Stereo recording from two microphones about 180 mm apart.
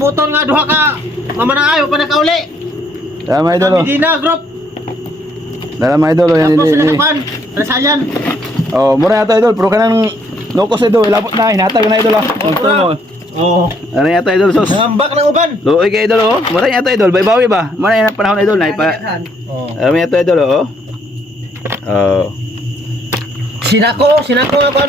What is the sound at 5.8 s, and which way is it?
A man's voice, 20° right (ahead or behind).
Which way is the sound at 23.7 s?
65° right (ahead or behind).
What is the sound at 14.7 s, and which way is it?
A man's voice, 30° right (ahead or behind).